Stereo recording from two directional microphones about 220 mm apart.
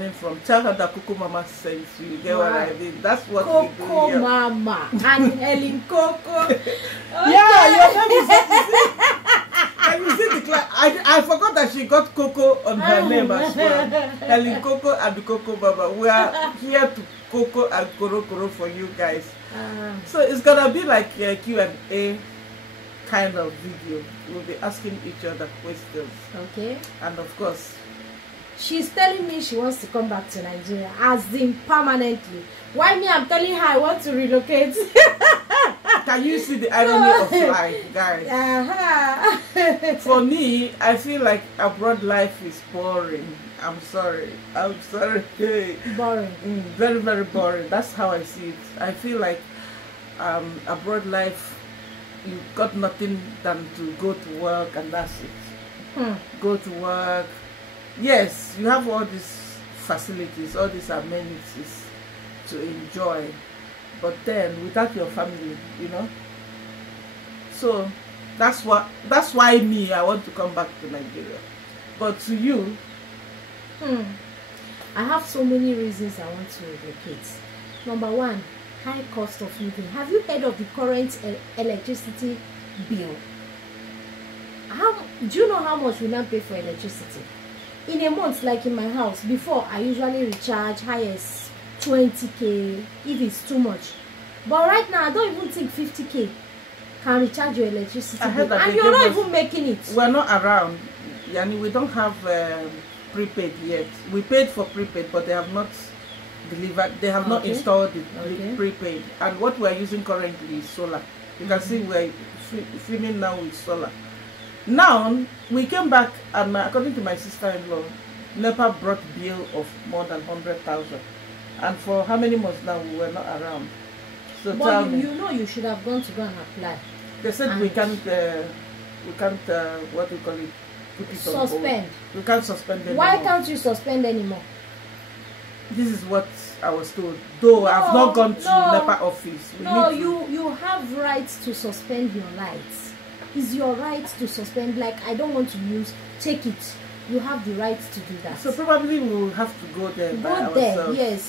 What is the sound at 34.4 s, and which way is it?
Fowl, 15° right (ahead or behind).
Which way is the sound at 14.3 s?
15° left (ahead or behind).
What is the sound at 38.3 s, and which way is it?
A woman's voice, 15° right (ahead or behind).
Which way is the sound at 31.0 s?
15° right (ahead or behind).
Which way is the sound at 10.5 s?
15° left (ahead or behind).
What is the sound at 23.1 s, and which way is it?
A woman's voice, 15° left (ahead or behind).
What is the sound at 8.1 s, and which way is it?
Laughter, 15° right (ahead or behind).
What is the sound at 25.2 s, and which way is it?
A woman's voice, 15° left (ahead or behind).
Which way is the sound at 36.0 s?
15° left (ahead or behind).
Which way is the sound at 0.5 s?
15° left (ahead or behind).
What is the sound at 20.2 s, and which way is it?
A woman's voice, 15° left (ahead or behind).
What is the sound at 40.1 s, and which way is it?
A woman's voice, 15° left (ahead or behind).